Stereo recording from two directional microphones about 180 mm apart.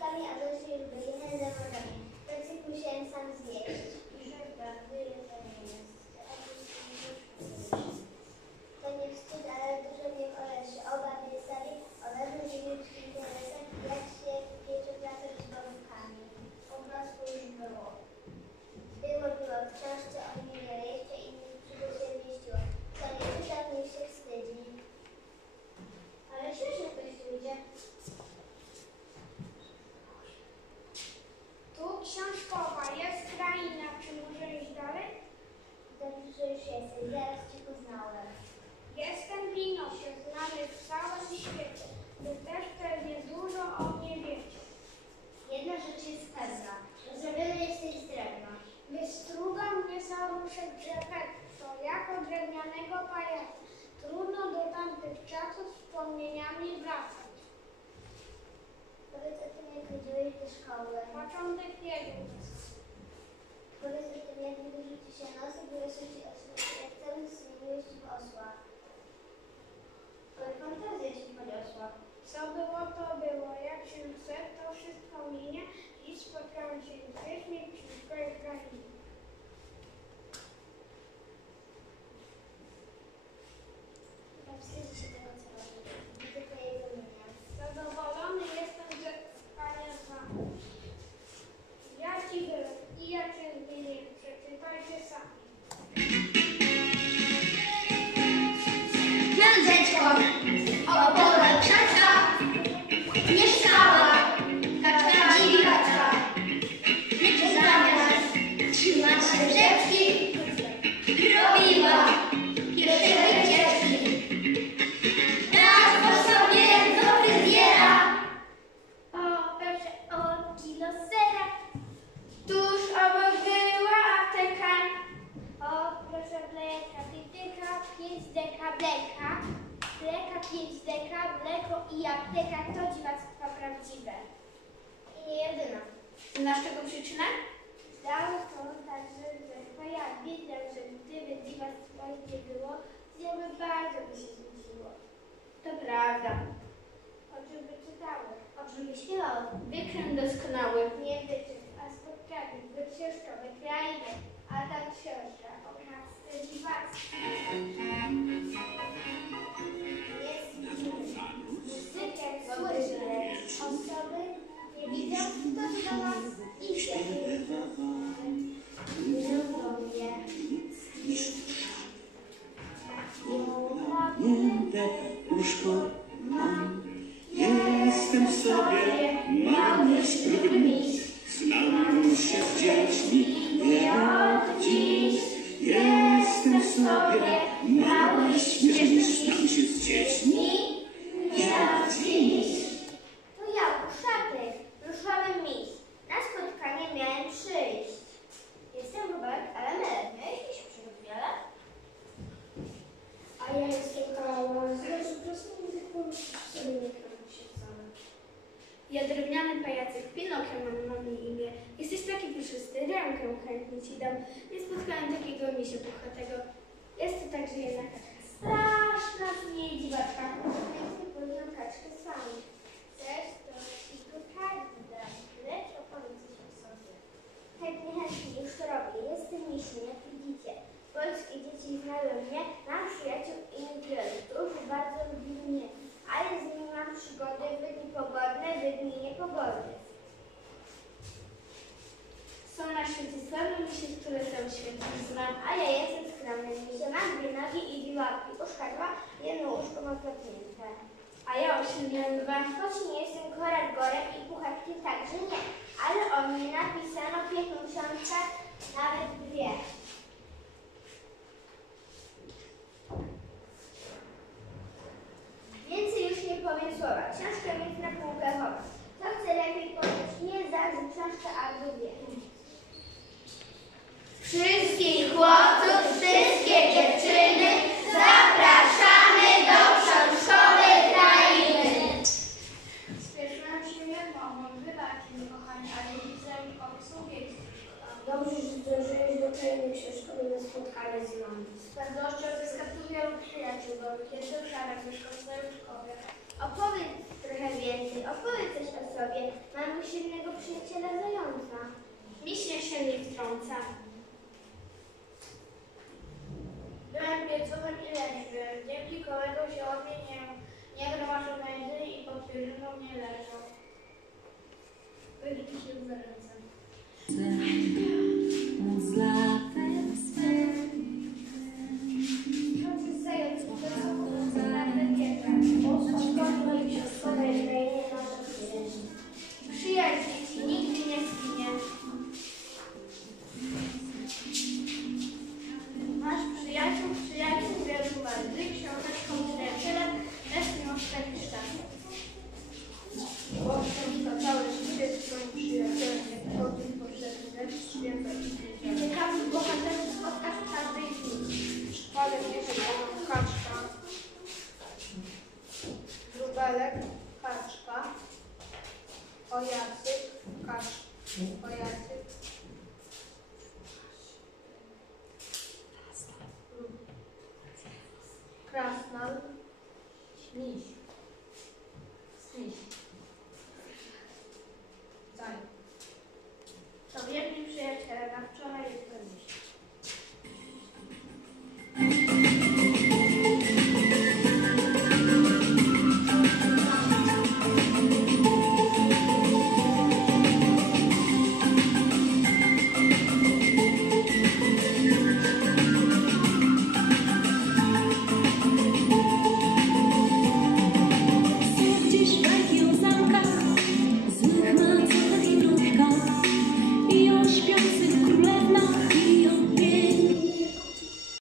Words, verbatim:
Sami engagiert beginnen plötzlich mich ensam zjeść i żebrak byle to nie jest, to nie wstyd, ale dużo mnie koleży. Oba pisali o ważnych dziewiczych interesach, jak się piecze pracę z borówkami. Obrazku już było. Było, było w książce o imieniu jeszcze innych przygód się mieściło. Kto nie czytał, niech się wstydzi. Ale śmiesznie ktoś tu idzie. Tu książkowa jest kraina. Czy może iść dalej? Dobrze, że już jesteś. Zaraz cię poznałem. Jestem Linosie, znany w całym świecie. Wy też pewnie dużo o mnie wiecie. Jedna rzecz jest pewna. Zrobiony jesteś z drewna. Wystruga mnie Saruszek Drzepetto, jako drewnianego pajaca. Trudno do tamtych czasów wspomnieniami wracać. Powiedz, o tym, jak chodziłeś do szkoły. Początek nie wiem. Powiedz o tym, jak wydłużył ci się nos i wyrosły ci oczy, jak cały zmieniłeś w osła. Ale fantazja ci poniosła. Co było, to było. Jak się chce, to wszystko minie i spotkałem się z dziećmi przy swojej krainie. Chyba wstydzi się tego, co robi. Nie tylko jego mienia. Zadowolony jestem, że Panie znam. Ja ci byłem i ja cię zmienię. Przeczytajcie sami. Książeczko, opora krzaczka, mieszkała kaczka dziwaczka. Lecz zamiast trzymać się rzeczki, robiła pierwsze wycieczki. Raz po sobie do fryzjera, o proszę o kilo sera. Tuż obok była apteka, o proszę mleka, tytyka, pięć deka mleka. Mleka, pięć deka, mleko i apteka to dziwactwa prawdziwe. I nie jedyna. Znasz tego przyczynę? Zdało to także, że chyba ja wiedział, że gdyby dziwactwa nie było, z nią by bardzo by się znudziło. To prawda. O czym by czytało? O czym by śpiewało? Wykręt doskonały. Nie wyczyn, a spotkanie, wycieczka, wykrainie, a ta książka o kasce dziwactwa. Jest muzykę słyszę, osoby nie widzą, ktoś do nas idzie. Idą do mnie. Zamknięte łóżko mam, jestem w sobie, mam spróbuj mieć. Znam się z dziećmi, nie od dziś. Jestem w sobie, mały śmieszny. Znam się z dziećmi, nie od dziś. To ja, Uszatek, ruszyłem miś. Na spotkanie miałem przyjść. Jestem Hubert, ale Melek, miałeś jakiś przygód wiele? A ja jestem Kała, zresztą prostą muzyką sobie nie kręci się wcale. Ja drewniany pajacyk, Pinokio mam na mnie imię. Jesteś taki puszysty, rękę chętnie ci dam. Nie spotkałem takiego misia puchatego. Jest to także jedna kaczka. Straszna z niej dziwaczka. Chętnie podjął kaczkę sami. Chcesz, to ci go karty dam. Lecz opowiedz coś o sobie. Chętnie, chętnie już to robię. Jestem misiem, jak widzicie. Polskie dzieci znają mnie, mam przyjaciół i niewielu, którzy bardzo lubią mnie. Ale z nimi mam przygody, wy dni pogodne, wy dni niepogodne. Są na świecie sławne misie, które cały świat znam. A ja jestem skromny misie, mam dwie nogi i dwie łapki, uszka dwa, jedno łóżko mam potnięte. A ja osiemniałem dwa. Choć nie jestem korak gorek i puchatki także nie, ale o mnie napisano piękną książkę, nawet dwie. Więcej już nie powiem słowa. Książkę mieć na półkę chowa. To chcę lepiej powiedzieć, nie zdarzy książkę albo dwie. Wszystkich chłopców, wszystkie dziewczyny zapraszamy do książkowej krainy. Spieszmy się wiadomo, wybakiem, kochani, ale widzę opisał wiejski. Dobrze, że zdążyłeś do krainy książkowej na spotkanie z nami. Z pewnością zyskał wielu przyjaciół, bo kiedy szarach mieszkał w szkole. Opowiedz trochę więcej, opowiedz coś o sobie. Mam już jednego przyjaciela zająca. Miśnie się nie wtrąca. Byłem piecuchem i lędźwiem. Dzięki kolego się odmieniłem. Nie gromaczą wędy i pod pierzyną nie leżą. Wygryź się za ręce. Przyjaźń dzieci nigdy nie zginie. Masz przyjaciół, przyjaciół wielu bardzo, książeczką przyjacielem, resztę masz taki szczęście. Książka całe życie z swoim przyjacielem, jak chodził potrzebny, lecz święta i wiedział. Ciekawych bohaterów spotkasz w każdej dni. Ale mnie wygląda kaczka, wróbelek, kaczka, ojacyk, kaczka, ojacyk, krasnal, miś, miś, daj. To wierni przyjaciele, na wczoraj jest to miś. Śpiących królewna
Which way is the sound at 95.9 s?
15° right (ahead or behind).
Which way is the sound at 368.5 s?
5° right (ahead or behind).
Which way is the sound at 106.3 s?
15° right (ahead or behind).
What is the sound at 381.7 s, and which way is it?
Music, 15° right (ahead or behind).